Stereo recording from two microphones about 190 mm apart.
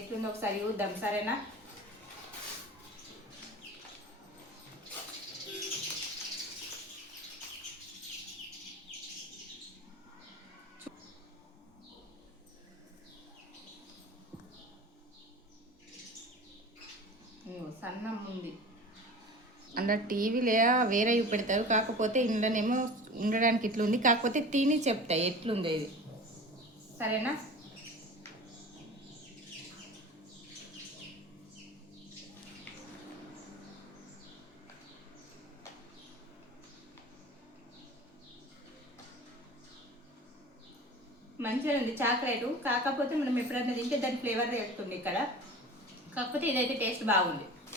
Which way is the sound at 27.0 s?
10° right (ahead or behind).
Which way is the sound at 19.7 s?
50° right (ahead or behind).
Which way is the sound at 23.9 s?
40° right (ahead or behind).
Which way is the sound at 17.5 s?
10° right (ahead or behind).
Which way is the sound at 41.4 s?
10° right (ahead or behind).